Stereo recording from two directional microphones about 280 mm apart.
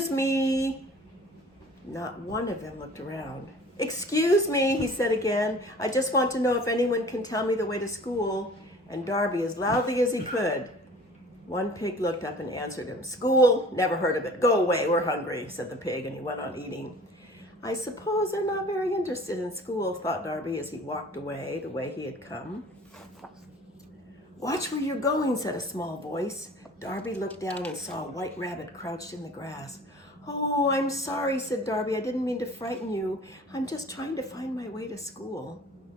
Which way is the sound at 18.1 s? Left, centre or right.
Centre.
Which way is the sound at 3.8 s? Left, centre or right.
Centre.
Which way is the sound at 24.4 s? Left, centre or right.
Centre.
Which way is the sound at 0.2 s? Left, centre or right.
Centre.